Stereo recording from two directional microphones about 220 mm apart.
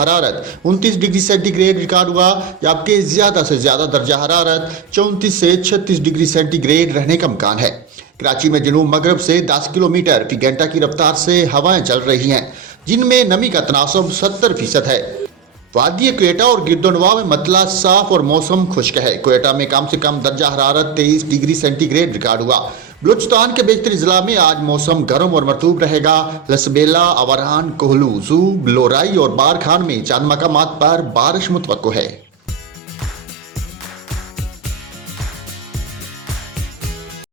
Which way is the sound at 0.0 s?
40° right (ahead or behind).